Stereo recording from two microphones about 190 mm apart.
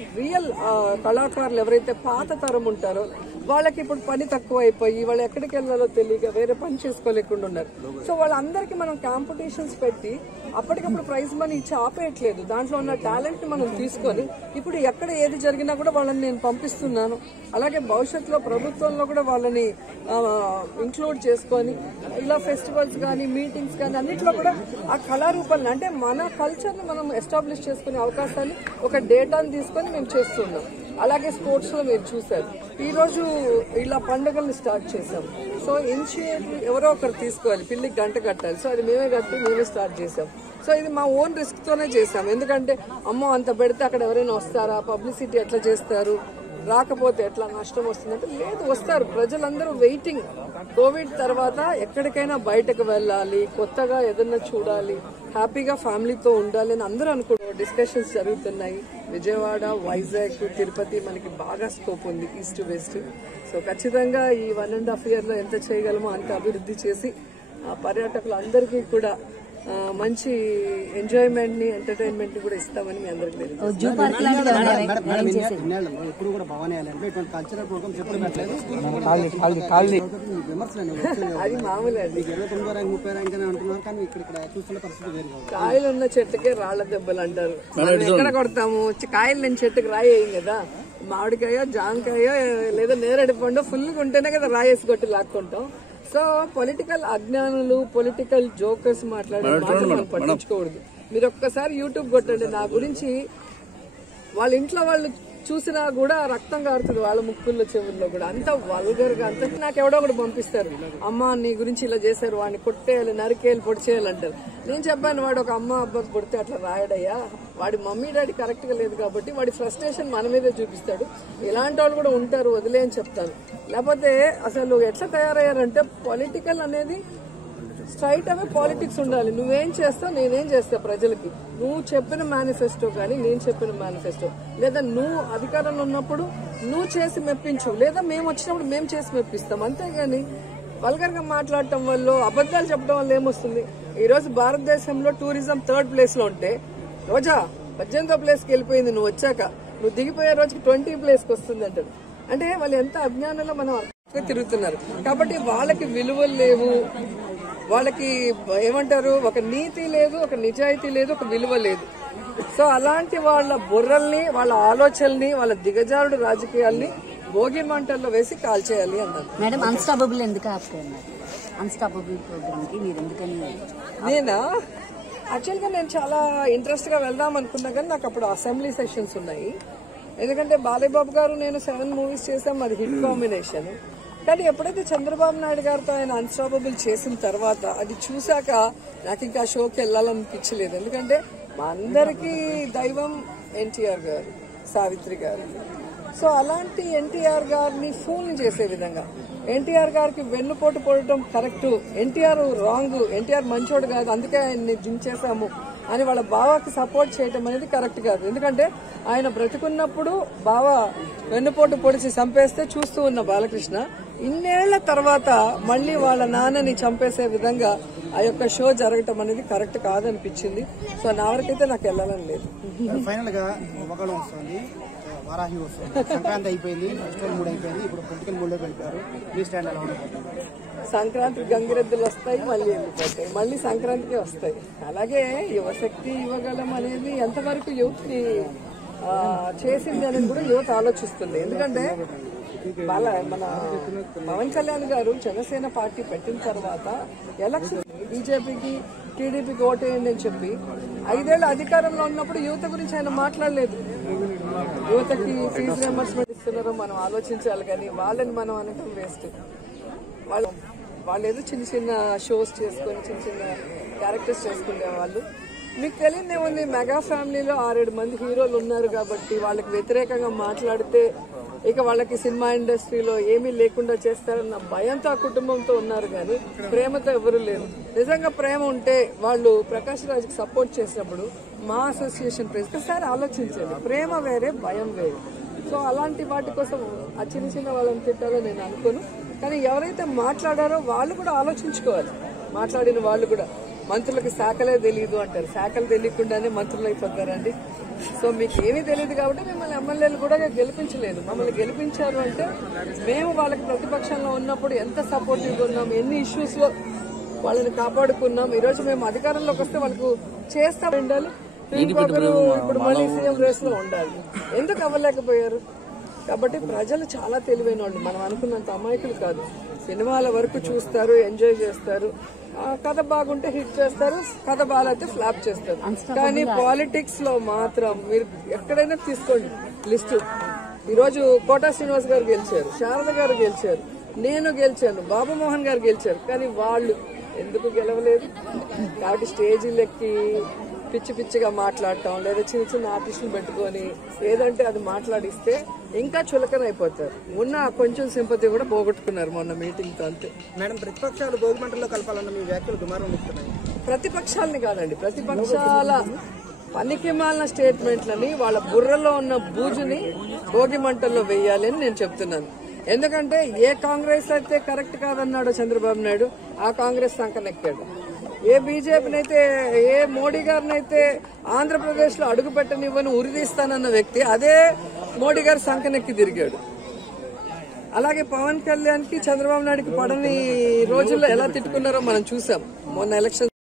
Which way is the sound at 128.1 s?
5° left (ahead or behind).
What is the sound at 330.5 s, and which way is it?
Speech, centre (ahead or behind).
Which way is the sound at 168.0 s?
Centre (ahead or behind).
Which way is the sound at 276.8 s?
Centre (ahead or behind).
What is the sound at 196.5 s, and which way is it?
Speech, 15° left (ahead or behind).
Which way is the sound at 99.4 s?
30° right (ahead or behind).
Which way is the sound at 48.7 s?
Centre (ahead or behind).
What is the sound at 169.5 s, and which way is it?
A woman's voice, 10° right (ahead or behind).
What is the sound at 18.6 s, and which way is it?
Speech, 10° left (ahead or behind).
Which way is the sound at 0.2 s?
10° left (ahead or behind).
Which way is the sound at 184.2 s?
30° left (ahead or behind).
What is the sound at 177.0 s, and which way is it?
Speech, 5° left (ahead or behind).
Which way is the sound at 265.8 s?
Centre (ahead or behind).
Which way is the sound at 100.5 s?
5° left (ahead or behind).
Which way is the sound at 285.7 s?
10° right (ahead or behind).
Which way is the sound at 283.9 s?
Centre (ahead or behind).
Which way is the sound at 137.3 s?
Centre (ahead or behind).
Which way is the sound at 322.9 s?
10° left (ahead or behind).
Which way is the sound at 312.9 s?
10° left (ahead or behind).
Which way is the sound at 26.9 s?
5° left (ahead or behind).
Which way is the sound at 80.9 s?
10° left (ahead or behind).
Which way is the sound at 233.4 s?
5° left (ahead or behind).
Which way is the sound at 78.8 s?
35° left (ahead or behind).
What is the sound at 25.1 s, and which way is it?
Speech, 10° left (ahead or behind).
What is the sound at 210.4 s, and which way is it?
Speech, 25° left (ahead or behind).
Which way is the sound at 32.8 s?
10° left (ahead or behind).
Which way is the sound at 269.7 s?
Centre (ahead or behind).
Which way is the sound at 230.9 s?
10° left (ahead or behind).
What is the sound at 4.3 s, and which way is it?
Speech, 5° left (ahead or behind).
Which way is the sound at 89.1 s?
5° left (ahead or behind).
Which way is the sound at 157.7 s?
5° left (ahead or behind).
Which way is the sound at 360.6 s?
5° left (ahead or behind).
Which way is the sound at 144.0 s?
10° left (ahead or behind).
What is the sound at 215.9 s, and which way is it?
Speech, 10° left (ahead or behind).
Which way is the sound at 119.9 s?
10° left (ahead or behind).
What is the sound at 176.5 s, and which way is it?
A woman's voice, 35° left (ahead or behind).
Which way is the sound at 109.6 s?
5° left (ahead or behind).